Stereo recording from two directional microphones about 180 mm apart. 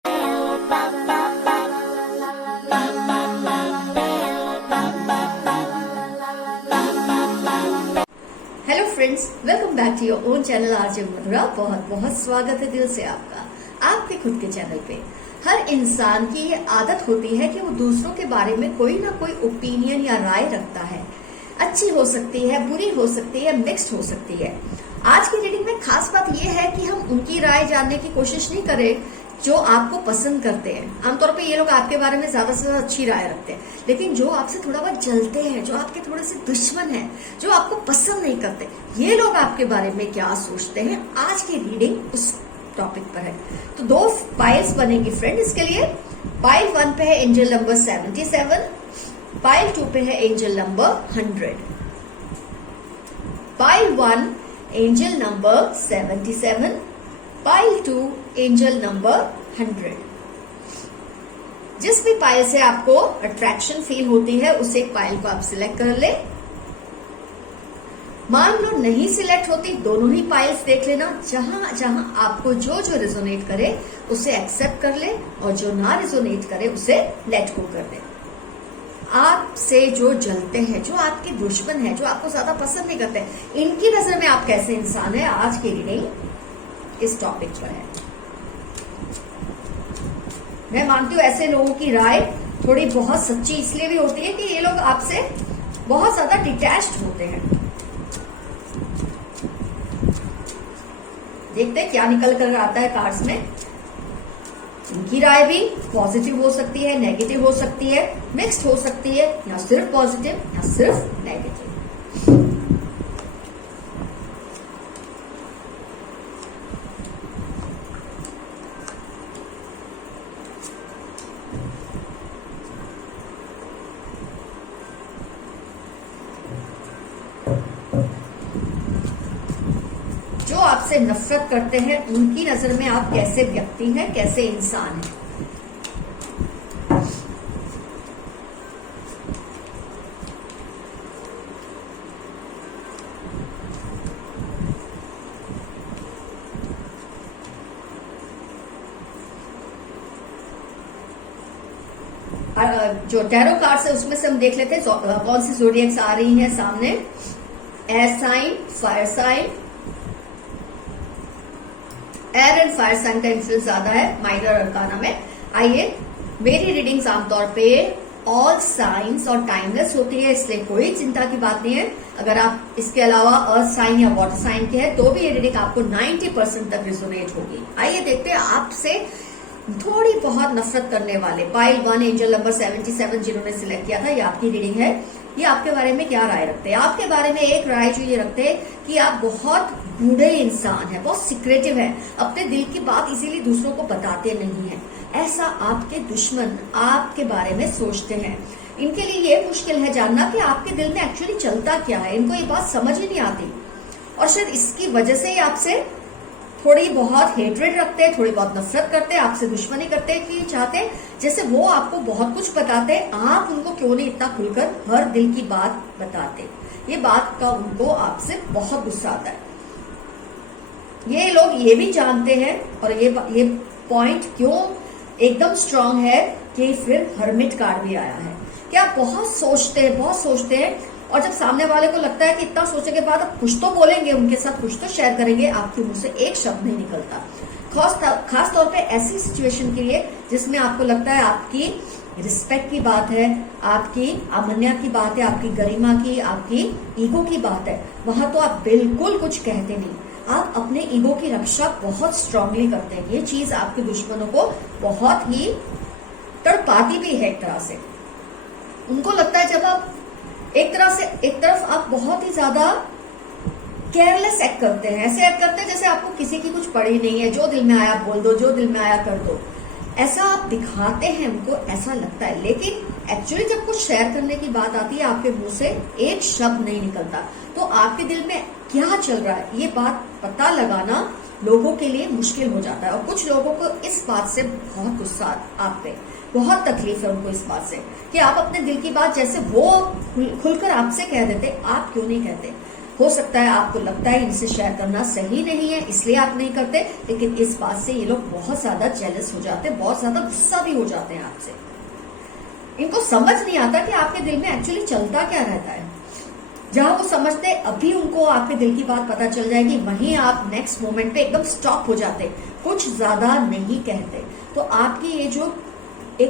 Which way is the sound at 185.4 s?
50° right (ahead or behind).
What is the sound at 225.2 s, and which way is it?
A woman's voice, 45° right (ahead or behind).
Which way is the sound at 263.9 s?
45° right (ahead or behind).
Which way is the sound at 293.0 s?
50° right (ahead or behind).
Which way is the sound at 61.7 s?
45° right (ahead or behind).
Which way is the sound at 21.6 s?
50° right (ahead or behind).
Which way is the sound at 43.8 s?
45° right (ahead or behind).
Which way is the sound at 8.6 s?
50° right (ahead or behind).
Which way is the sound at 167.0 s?
50° right (ahead or behind).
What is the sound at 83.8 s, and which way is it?
A woman's voice, 55° right (ahead or behind).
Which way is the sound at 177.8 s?
55° right (ahead or behind).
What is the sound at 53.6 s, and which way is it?
A woman's voice, 50° right (ahead or behind).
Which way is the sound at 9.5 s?
50° right (ahead or behind).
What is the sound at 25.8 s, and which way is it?
A woman's voice, 55° right (ahead or behind).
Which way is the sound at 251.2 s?
45° right (ahead or behind).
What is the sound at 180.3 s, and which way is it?
A woman's voice, 50° right (ahead or behind).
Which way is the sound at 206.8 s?
50° right (ahead or behind).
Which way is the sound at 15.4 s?
50° right (ahead or behind).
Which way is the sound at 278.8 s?
50° right (ahead or behind).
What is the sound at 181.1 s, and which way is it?
A woman's voice, 55° right (ahead or behind).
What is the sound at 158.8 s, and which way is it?
A woman's voice, 50° right (ahead or behind).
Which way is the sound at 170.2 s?
55° right (ahead or behind).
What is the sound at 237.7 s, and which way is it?
A woman's voice, 50° right (ahead or behind).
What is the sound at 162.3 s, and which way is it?
A woman's voice, 50° right (ahead or behind).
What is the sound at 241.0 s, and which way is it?
A woman's voice, 50° right (ahead or behind).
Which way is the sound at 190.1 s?
50° right (ahead or behind).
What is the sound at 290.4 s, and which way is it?
A woman's voice, 45° right (ahead or behind).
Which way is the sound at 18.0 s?
50° right (ahead or behind).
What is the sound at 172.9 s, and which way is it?
A woman's voice, 50° right (ahead or behind).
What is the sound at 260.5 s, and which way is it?
A woman's voice, 50° right (ahead or behind).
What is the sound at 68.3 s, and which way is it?
A woman's voice, 50° right (ahead or behind).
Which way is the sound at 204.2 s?
50° right (ahead or behind).